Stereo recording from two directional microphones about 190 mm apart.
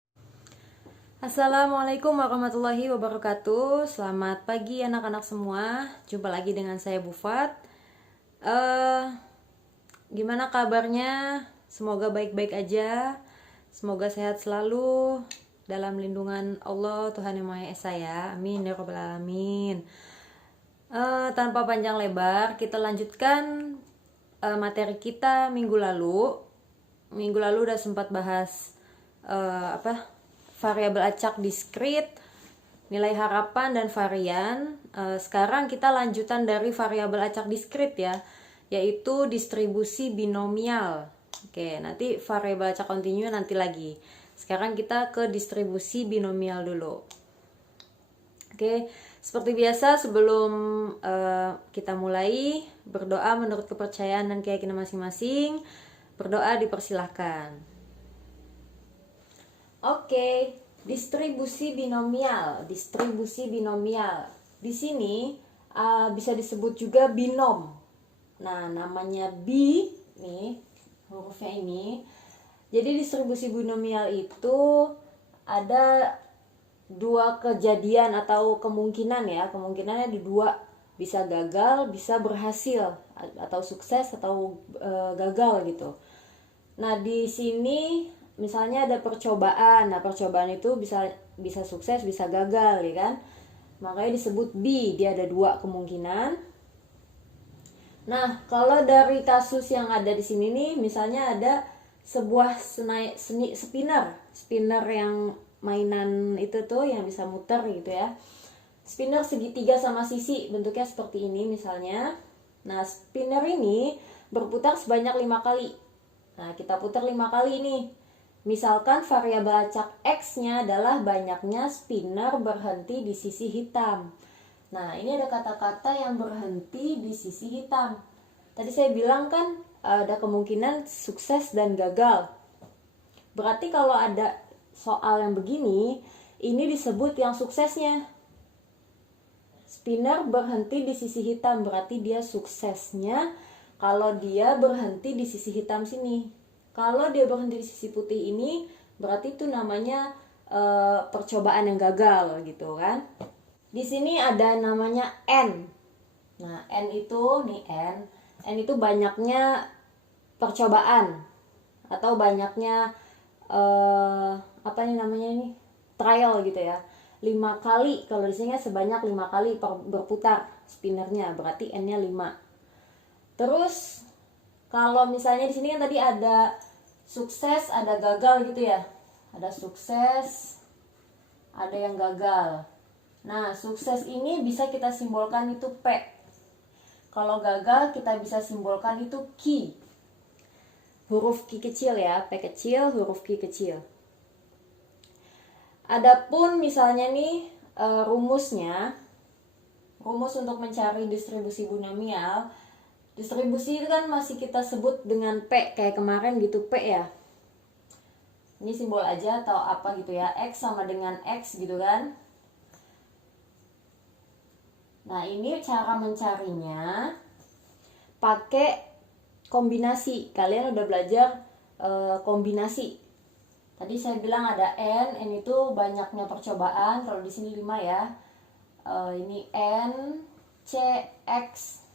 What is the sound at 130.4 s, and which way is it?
Speech, 40° left (ahead or behind).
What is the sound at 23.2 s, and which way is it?
A woman's voice, 5° right (ahead or behind).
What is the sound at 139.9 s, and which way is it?
A woman's voice, 30° left (ahead or behind).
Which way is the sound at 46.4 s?
5° right (ahead or behind).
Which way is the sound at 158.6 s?
35° left (ahead or behind).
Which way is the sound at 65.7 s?
35° left (ahead or behind).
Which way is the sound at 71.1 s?
30° left (ahead or behind).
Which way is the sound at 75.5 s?
25° left (ahead or behind).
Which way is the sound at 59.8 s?
40° left (ahead or behind).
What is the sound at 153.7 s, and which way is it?
Speech, 35° left (ahead or behind).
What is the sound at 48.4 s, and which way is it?
Speech, 5° right (ahead or behind).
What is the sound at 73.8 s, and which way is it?
Speech, 30° left (ahead or behind).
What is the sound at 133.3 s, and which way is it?
A woman's voice, 35° left (ahead or behind).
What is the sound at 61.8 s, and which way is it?
A woman's voice, 30° left (ahead or behind).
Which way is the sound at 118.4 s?
40° left (ahead or behind).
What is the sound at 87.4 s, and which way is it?
Speech, 30° left (ahead or behind).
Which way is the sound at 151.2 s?
45° left (ahead or behind).